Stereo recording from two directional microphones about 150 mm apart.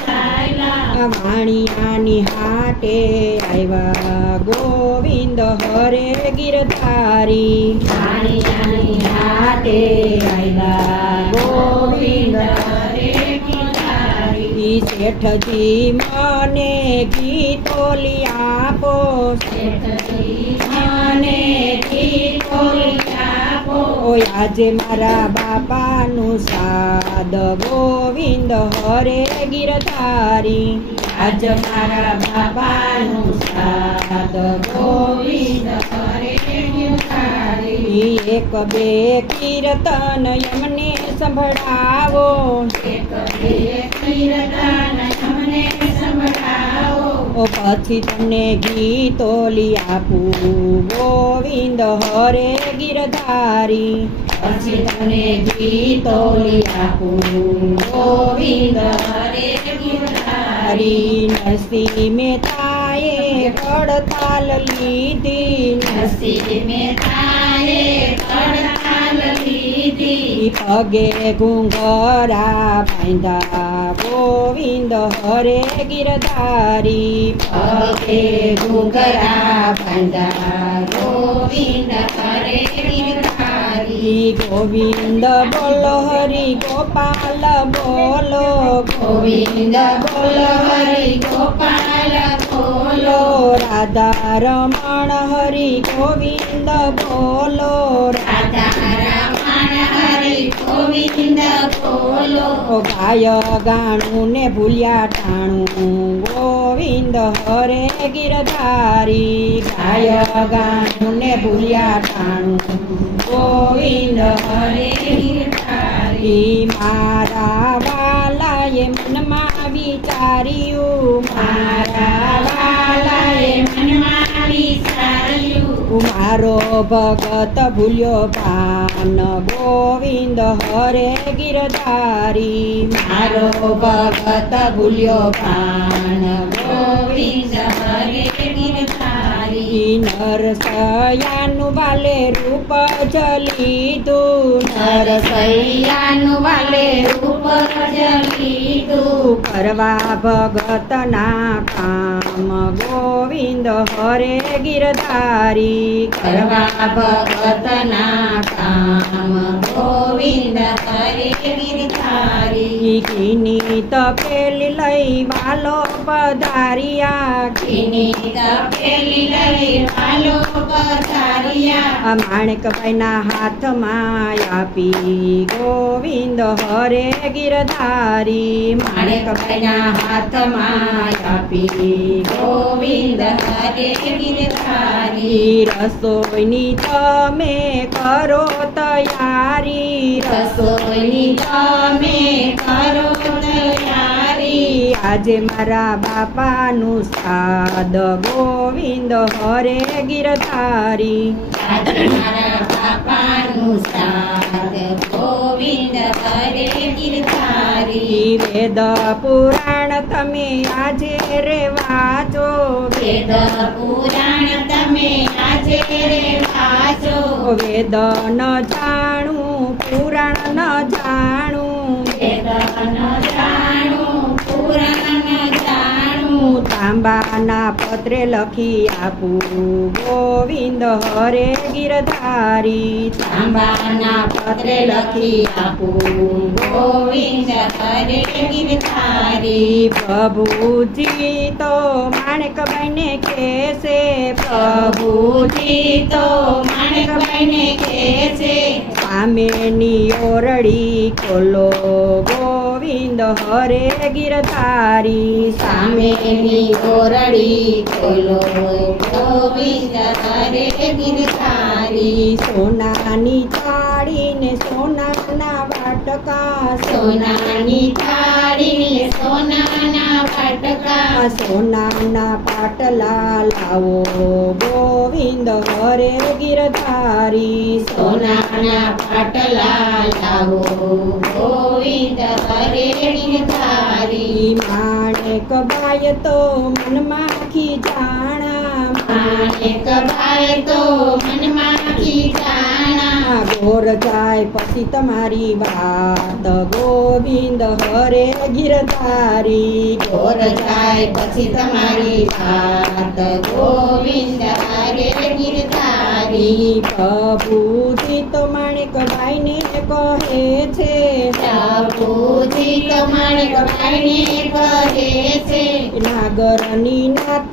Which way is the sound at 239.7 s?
Centre (ahead or behind).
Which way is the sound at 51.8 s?
35° left (ahead or behind).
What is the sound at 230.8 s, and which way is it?
Speech, centre (ahead or behind).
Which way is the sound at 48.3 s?
40° left (ahead or behind).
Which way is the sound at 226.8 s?
Centre (ahead or behind).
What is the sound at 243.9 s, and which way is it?
Speech, 5° right (ahead or behind).